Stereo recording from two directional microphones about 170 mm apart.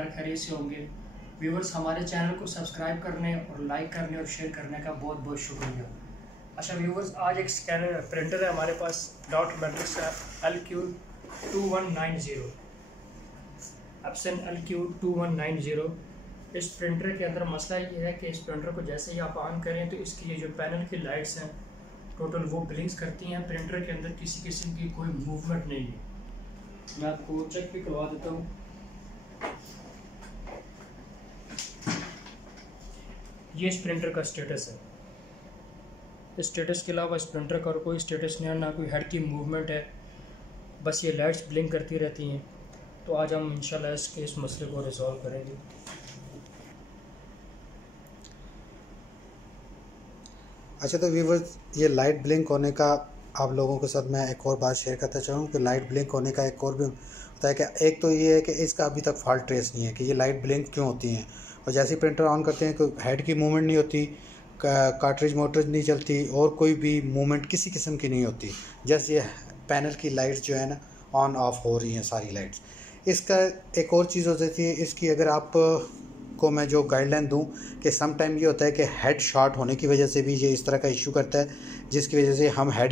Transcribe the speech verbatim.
खैरियत से होंगे। व्यूवर्स, हमारे चैनल को सब्सक्राइब करने और लाइक करने और शेयर करने का बहुत बहुत शुक्रिया। अच्छा व्यूवर्स, आज एक स्कैनर प्रिंटर है हमारे पास, dot matrix L Q to one nine zero, Epson L Q to one nine zero. इस प्रिंटर के अंदर मसला ये है कि इस प्रिंटर को जैसे ही आप ऑन करें तो इसकी ये जो पैनल की लाइट्स हैं टोटल वो ब्लिंक्स करती हैं। प्रिंटर के अंदर किसी किस्म की कोई मूवमेंट नहीं है। मैं आपको चेक भी करवा देता हूँ। ये इस प्रिंटर का स्टेटस है। इस स्टेटस के अलावा इस प्रिंटर का और कोई स्टेटस नहीं है, ना कोई हेड की मूवमेंट है, बस ये लाइट्स ब्लिंक करती रहती हैं। तो आज हम इंशाल्लाह इसके इस मसले को रिजॉल्व करेंगे। अच्छा, तो व्यूअर्स, ये लाइट ब्लिंक होने का आप लोगों के साथ मैं एक और बात शेयर करता चाहूँ कि लाइट ब्लिंक होने का एक और भी होता है कि एक तो ये है कि इसका अभी तक फॉल्ट ट्रेस नहीं है कि ये लाइट ब्लिंक क्यों होती हैं। और जैसे ही प्रिंटर ऑन करते हैं कोई हेड की मूवमेंट नहीं होती, कार्ट्रिज मोटर्स नहीं चलती और कोई भी मूवमेंट किसी किस्म की नहीं होती। जैसे ये पैनल की लाइट्स जो है ना ऑन ऑफ हो रही हैं सारी लाइट्स। इसका एक और चीज़ हो जाती है इसकी, अगर आप को मैं जो गाइडलाइन दूं कि सम टाइम ये होता है कि हेड शॉर्ट होने की वजह से भी ये इस तरह का इशू करता है, जिसकी वजह से हम हेड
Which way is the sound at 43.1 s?
20° left (ahead or behind).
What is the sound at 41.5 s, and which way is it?
Speech, 20° left (ahead or behind).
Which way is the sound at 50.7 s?
15° left (ahead or behind).